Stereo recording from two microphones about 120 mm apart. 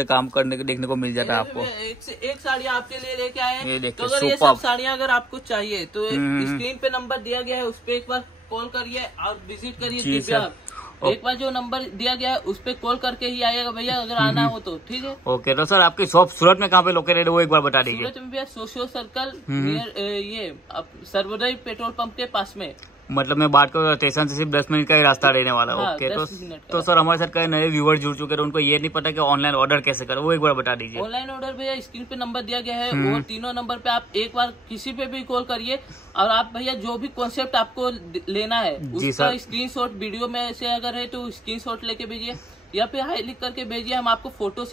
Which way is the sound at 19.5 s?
20° left (ahead or behind).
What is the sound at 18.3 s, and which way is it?
Speech, centre (ahead or behind).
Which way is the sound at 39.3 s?
Centre (ahead or behind).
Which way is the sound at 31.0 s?
5° left (ahead or behind).